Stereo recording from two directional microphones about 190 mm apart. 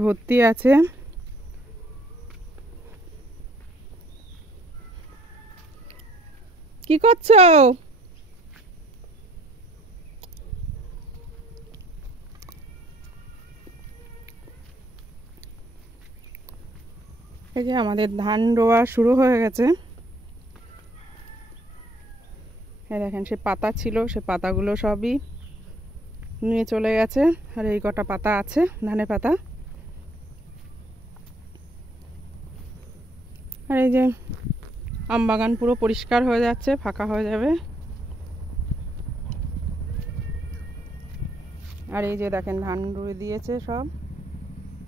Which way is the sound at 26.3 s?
5° right (ahead or behind).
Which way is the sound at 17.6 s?
25° right (ahead or behind).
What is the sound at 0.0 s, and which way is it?
Speech, 10° right (ahead or behind).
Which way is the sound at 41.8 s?
10° right (ahead or behind).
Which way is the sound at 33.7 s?
10° right (ahead or behind).